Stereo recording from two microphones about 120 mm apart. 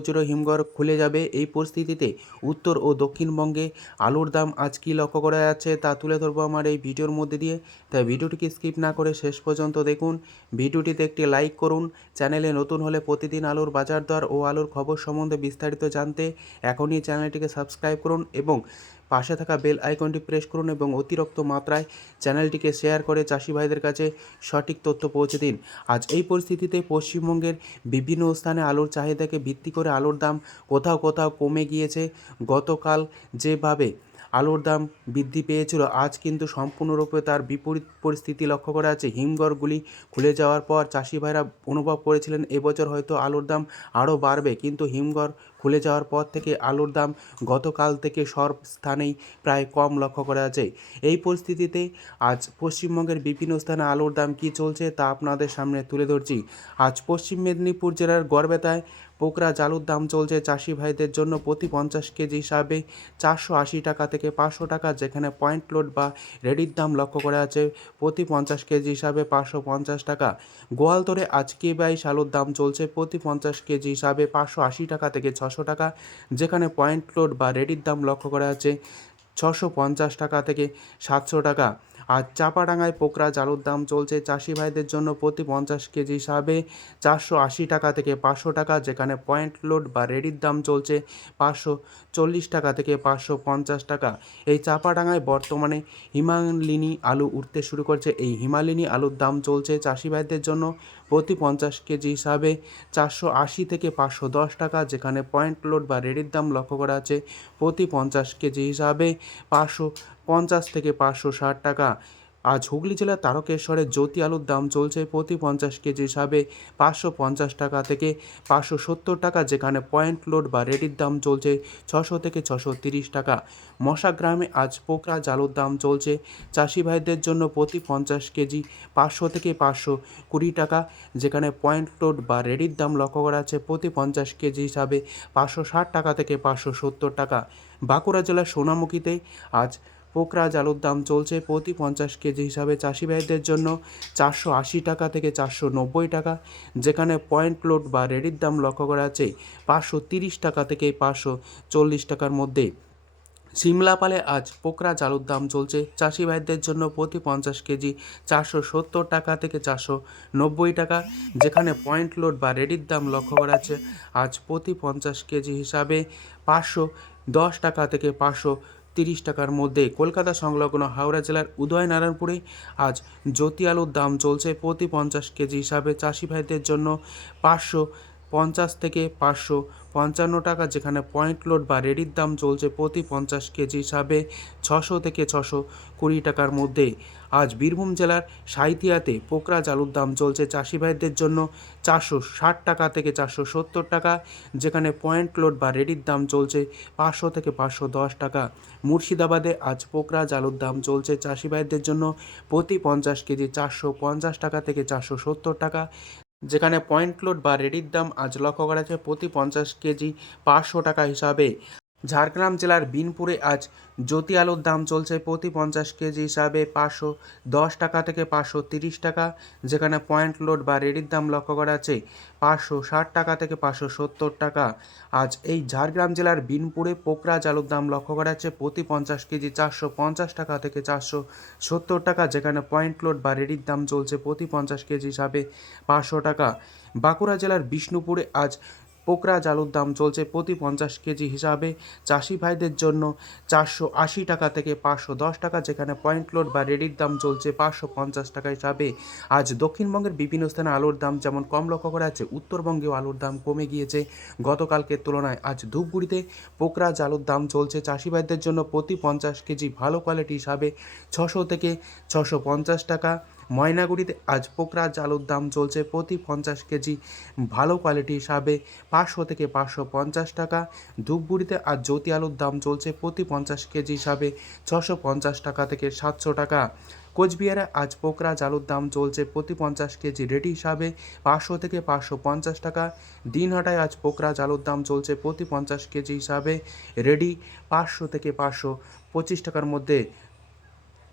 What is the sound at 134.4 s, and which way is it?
Speech, 45° left (ahead or behind).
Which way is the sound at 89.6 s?
40° left (ahead or behind).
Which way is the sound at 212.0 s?
25° left (ahead or behind).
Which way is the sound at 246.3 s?
30° left (ahead or behind).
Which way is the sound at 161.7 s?
25° left (ahead or behind).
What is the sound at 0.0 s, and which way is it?
Speech, 30° left (ahead or behind).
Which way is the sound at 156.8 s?
45° left (ahead or behind).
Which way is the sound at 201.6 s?
45° left (ahead or behind).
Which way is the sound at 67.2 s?
40° left (ahead or behind).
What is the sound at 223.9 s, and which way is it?
Speech, 35° left (ahead or behind).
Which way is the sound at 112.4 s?
40° left (ahead or behind).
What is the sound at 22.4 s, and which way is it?
Speech, 30° left (ahead or behind).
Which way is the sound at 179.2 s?
45° left (ahead or behind).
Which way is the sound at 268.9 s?
25° left (ahead or behind).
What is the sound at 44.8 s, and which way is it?
Speech, 30° left (ahead or behind).